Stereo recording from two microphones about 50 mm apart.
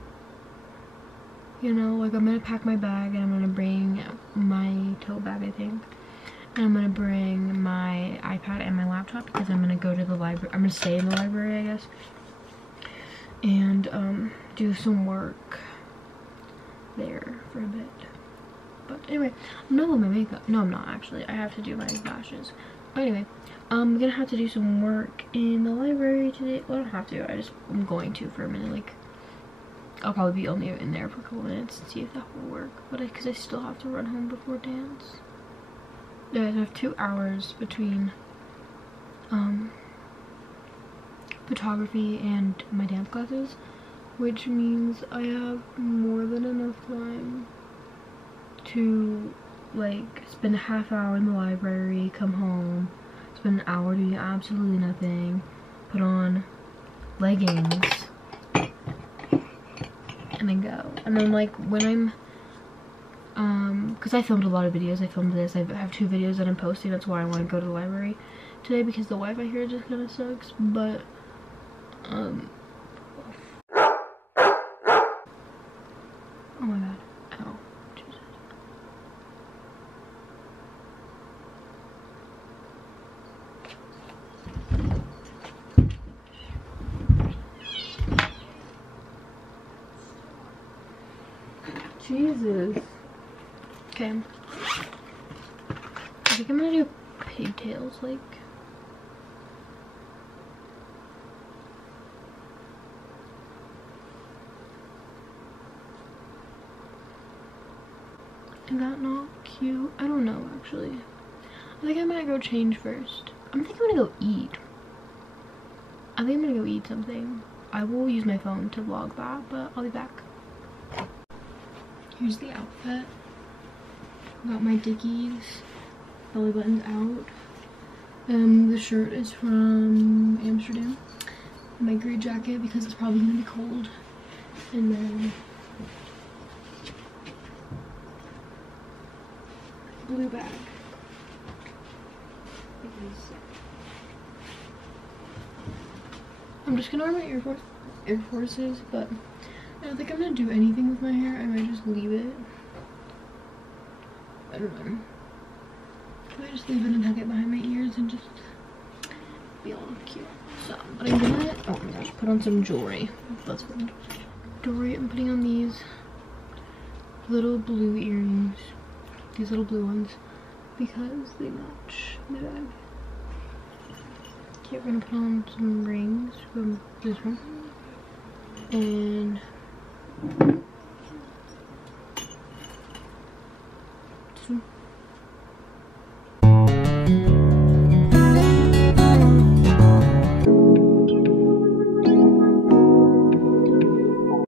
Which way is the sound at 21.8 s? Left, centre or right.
Centre.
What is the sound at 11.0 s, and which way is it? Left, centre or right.
Speech, centre.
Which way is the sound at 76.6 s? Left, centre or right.
Centre.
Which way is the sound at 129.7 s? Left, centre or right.
Centre.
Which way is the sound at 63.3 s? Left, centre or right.
Centre.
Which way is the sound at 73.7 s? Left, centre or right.
Left.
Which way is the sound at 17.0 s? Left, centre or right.
Centre.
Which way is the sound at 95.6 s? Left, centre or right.
Centre.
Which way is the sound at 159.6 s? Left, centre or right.
Centre.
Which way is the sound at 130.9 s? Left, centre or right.
Centre.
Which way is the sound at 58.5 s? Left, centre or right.
Centre.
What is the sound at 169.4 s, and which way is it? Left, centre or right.
Speech, centre.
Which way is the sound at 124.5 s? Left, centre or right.
Centre.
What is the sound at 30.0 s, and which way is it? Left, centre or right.
Speech, centre.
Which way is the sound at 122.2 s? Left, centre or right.
Centre.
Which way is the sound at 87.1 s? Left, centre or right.
Centre.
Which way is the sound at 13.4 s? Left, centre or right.
Centre.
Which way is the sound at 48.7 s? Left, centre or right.
Centre.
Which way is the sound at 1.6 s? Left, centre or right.
Centre.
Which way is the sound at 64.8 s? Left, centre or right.
Centre.